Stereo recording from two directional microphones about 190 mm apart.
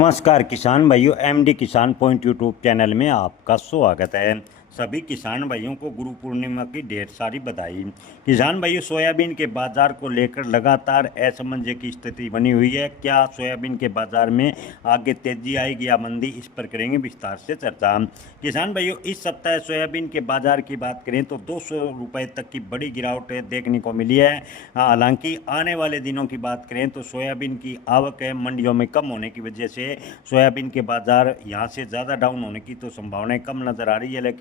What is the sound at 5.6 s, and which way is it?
A man's voice, 10° left (ahead or behind).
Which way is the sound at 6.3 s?
40° left (ahead or behind).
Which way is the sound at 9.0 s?
45° left (ahead or behind).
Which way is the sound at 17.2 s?
45° left (ahead or behind).